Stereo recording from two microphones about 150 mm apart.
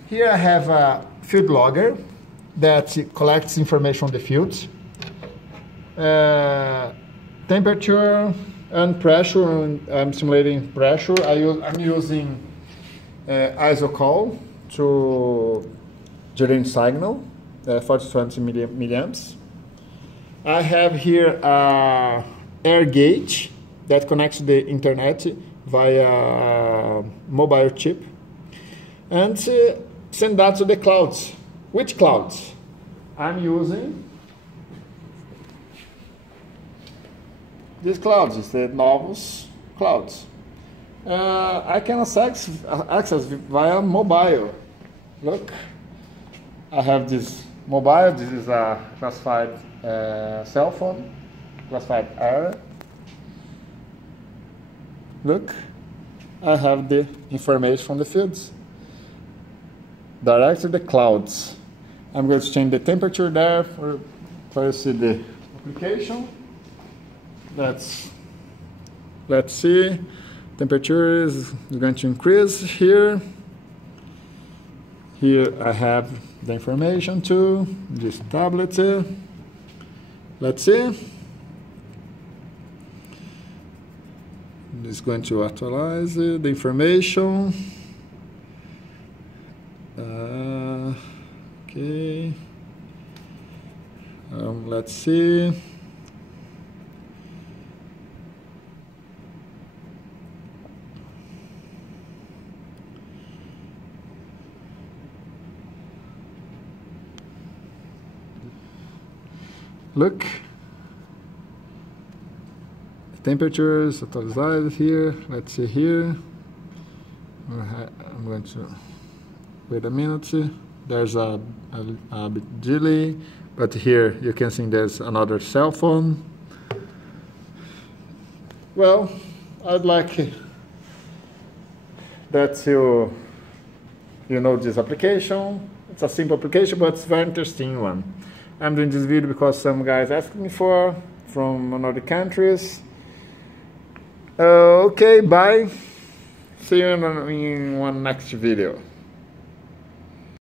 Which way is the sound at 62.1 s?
45° right (ahead or behind).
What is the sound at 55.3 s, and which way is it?
Speech, 40° right (ahead or behind).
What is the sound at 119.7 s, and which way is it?
Speech, 35° left (ahead or behind).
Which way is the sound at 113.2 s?
35° left (ahead or behind).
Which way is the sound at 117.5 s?
35° left (ahead or behind).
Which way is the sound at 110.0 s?
35° left (ahead or behind).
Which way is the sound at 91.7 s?
45° left (ahead or behind).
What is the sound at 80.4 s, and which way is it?
Speech, 40° left (ahead or behind).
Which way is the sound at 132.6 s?
20° left (ahead or behind).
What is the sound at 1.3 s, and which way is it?
Speech, 70° left (ahead or behind).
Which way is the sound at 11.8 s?
90° left.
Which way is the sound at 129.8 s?
55° left (ahead or behind).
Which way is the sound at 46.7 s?
45° right (ahead or behind).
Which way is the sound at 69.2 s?
35° left (ahead or behind).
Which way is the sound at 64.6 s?
30° right (ahead or behind).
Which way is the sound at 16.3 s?
45° left (ahead or behind).